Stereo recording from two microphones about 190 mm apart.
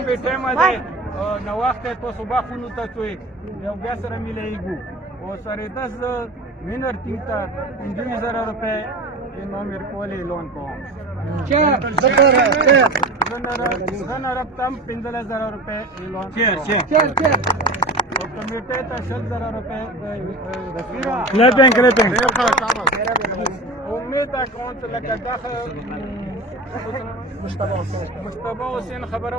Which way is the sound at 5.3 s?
15° left (ahead or behind).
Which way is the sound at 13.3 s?
15° left (ahead or behind).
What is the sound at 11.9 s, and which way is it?
Speech, 60° right (ahead or behind).